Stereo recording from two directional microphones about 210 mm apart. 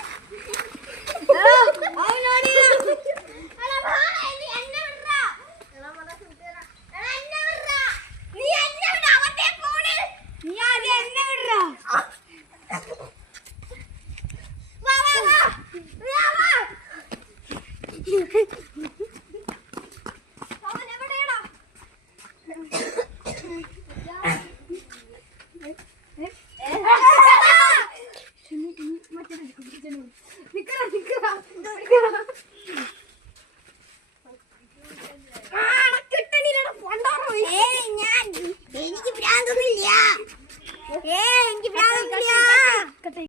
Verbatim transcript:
എനിക്ക്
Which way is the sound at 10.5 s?
5° right (ahead or behind).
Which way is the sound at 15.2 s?
15° right (ahead or behind).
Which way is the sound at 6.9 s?
5° right (ahead or behind).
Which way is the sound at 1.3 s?
15° right (ahead or behind).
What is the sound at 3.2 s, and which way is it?
Children playing, 10° right (ahead or behind).